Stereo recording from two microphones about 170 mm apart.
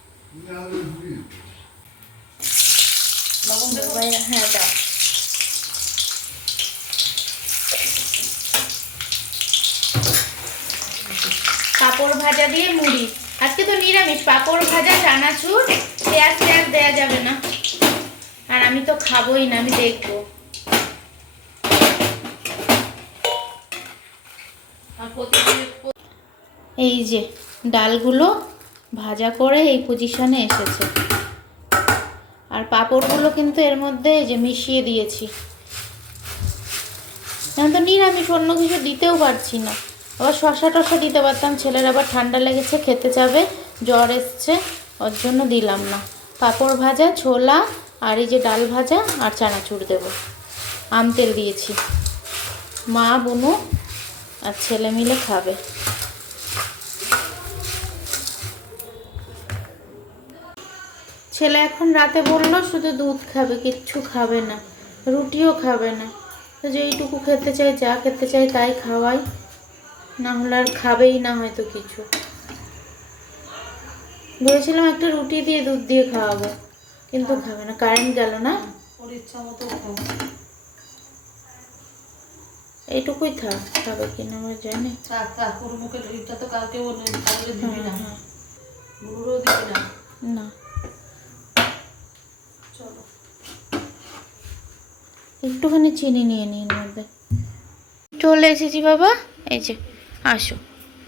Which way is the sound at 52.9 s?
35° left (ahead or behind).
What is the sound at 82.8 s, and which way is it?
Speech, 15° left (ahead or behind).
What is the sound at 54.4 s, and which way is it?
Speech, 30° left (ahead or behind).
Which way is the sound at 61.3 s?
15° left (ahead or behind).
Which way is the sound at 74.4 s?
15° left (ahead or behind).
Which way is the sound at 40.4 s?
25° left (ahead or behind).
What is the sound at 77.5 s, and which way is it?
A woman's voice, 15° left (ahead or behind).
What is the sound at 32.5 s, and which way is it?
Speech, 30° left (ahead or behind).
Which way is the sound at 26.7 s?
30° left (ahead or behind).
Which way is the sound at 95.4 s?
20° left (ahead or behind).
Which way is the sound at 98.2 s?
5° right (ahead or behind).